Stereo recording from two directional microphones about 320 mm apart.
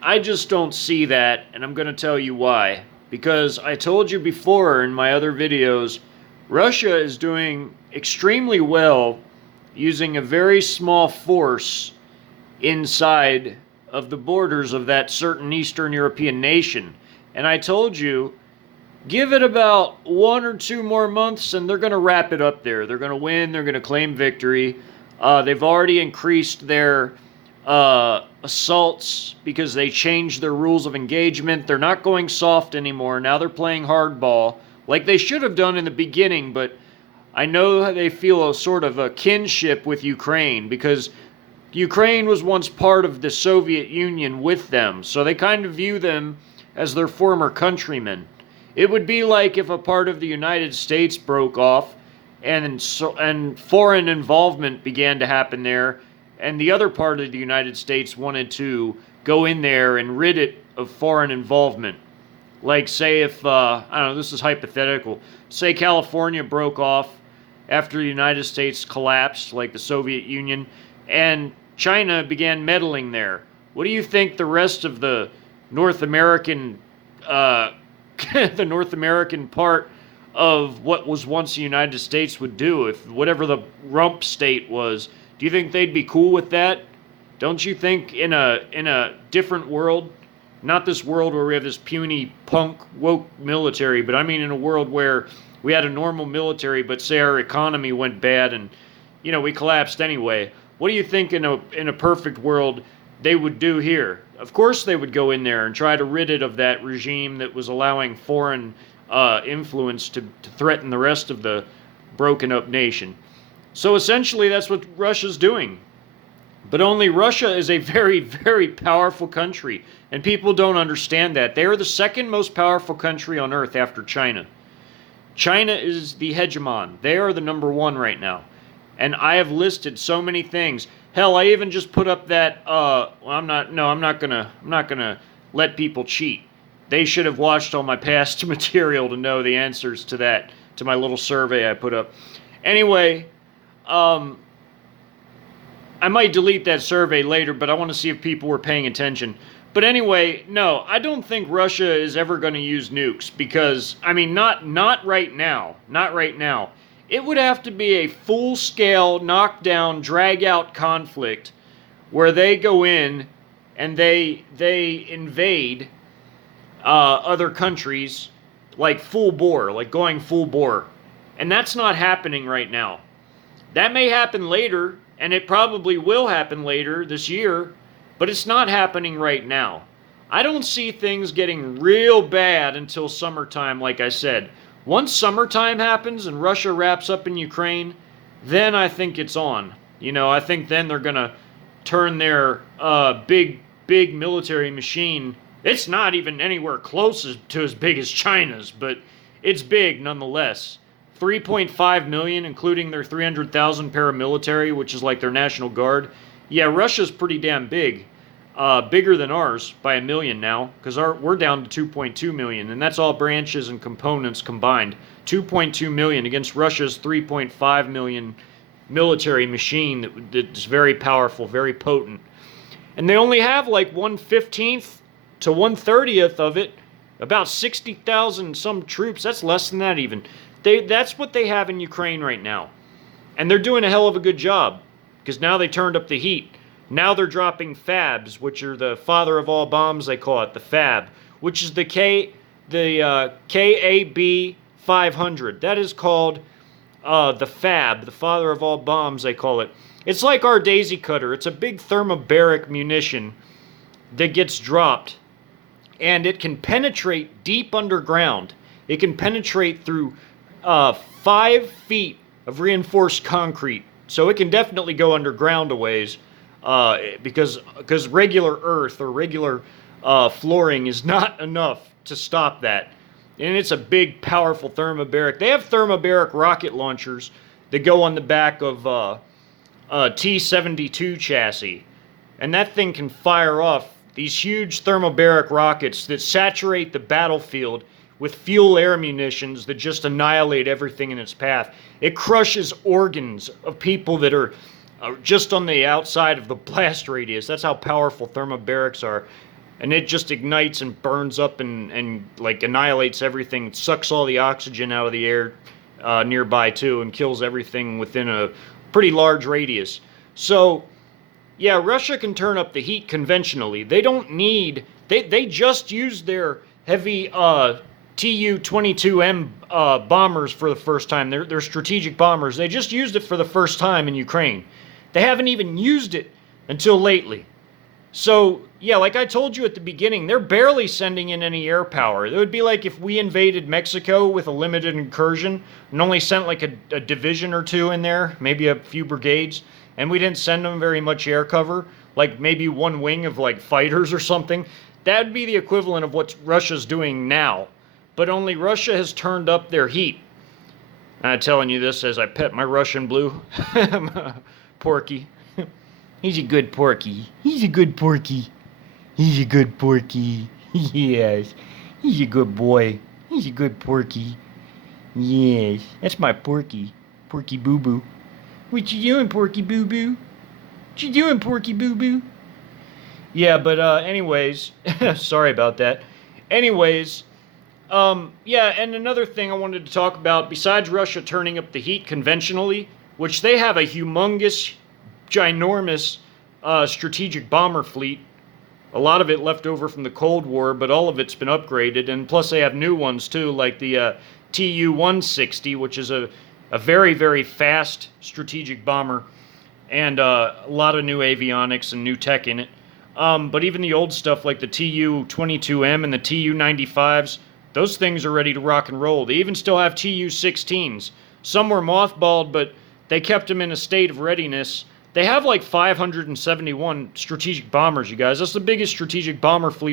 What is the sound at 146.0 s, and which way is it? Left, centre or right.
Speech, centre.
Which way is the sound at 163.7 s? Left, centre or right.
Centre.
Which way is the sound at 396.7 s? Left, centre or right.
Centre.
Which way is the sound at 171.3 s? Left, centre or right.
Centre.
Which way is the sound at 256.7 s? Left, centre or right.
Centre.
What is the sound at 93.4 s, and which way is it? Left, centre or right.
Speech, centre.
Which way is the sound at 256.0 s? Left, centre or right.
Centre.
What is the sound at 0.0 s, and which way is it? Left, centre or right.
Speech, centre.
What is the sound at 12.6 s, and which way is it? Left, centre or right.
Speech, centre.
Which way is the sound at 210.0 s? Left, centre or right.
Centre.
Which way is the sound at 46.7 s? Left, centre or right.
Centre.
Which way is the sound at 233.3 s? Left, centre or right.
Centre.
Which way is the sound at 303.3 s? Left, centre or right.
Centre.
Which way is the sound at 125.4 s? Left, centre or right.
Centre.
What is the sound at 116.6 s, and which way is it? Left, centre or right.
Speech, centre.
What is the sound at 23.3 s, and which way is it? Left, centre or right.
Speech, centre.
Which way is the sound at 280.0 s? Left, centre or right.
Centre.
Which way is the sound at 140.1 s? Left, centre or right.
Centre.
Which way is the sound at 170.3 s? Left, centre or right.
Centre.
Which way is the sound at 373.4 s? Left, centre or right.
Centre.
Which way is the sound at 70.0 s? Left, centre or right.
Centre.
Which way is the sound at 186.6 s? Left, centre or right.
Centre.